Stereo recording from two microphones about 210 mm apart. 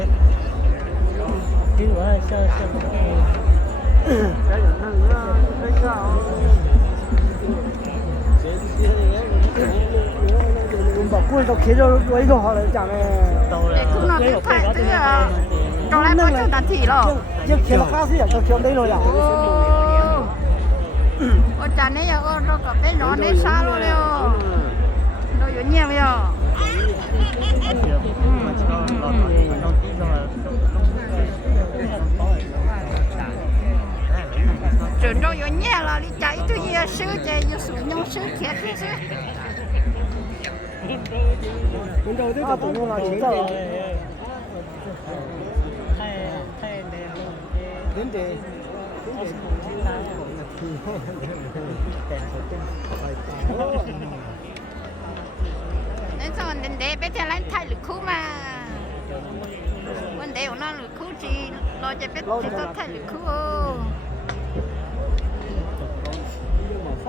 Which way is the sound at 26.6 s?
35° left (ahead or behind).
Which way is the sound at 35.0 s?
5° left (ahead or behind).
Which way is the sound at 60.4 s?
5° right (ahead or behind).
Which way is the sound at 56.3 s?
5° right (ahead or behind).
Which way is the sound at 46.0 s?
45° left (ahead or behind).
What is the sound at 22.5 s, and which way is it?
Music, 20° left (ahead or behind).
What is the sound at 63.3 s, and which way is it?
Music, 15° left (ahead or behind).